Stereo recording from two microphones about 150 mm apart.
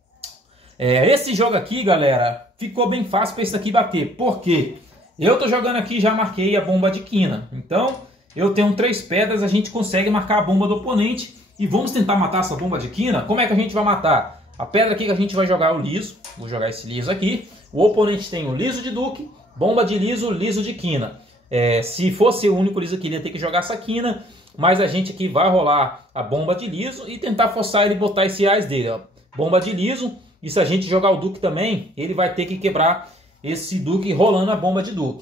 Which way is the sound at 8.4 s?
40° right (ahead or behind).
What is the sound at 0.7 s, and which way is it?
Speech, 40° right (ahead or behind).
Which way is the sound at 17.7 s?
35° right (ahead or behind).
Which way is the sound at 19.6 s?
45° right (ahead or behind).